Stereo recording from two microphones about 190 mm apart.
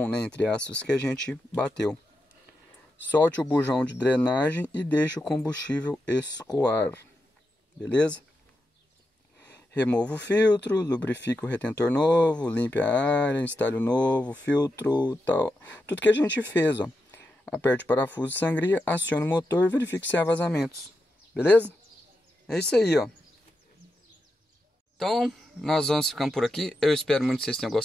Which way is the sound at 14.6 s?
20° left (ahead or behind).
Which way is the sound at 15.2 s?
10° left (ahead or behind).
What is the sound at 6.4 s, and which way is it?
Speech, 20° left (ahead or behind).